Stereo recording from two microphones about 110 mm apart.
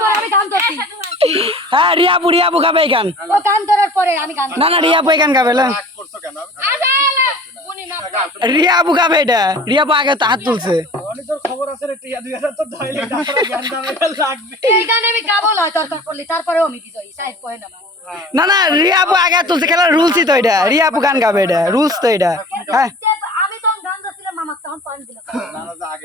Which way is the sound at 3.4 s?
25° right (ahead or behind).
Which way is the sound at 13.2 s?
40° right (ahead or behind).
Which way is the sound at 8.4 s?
45° right (ahead or behind).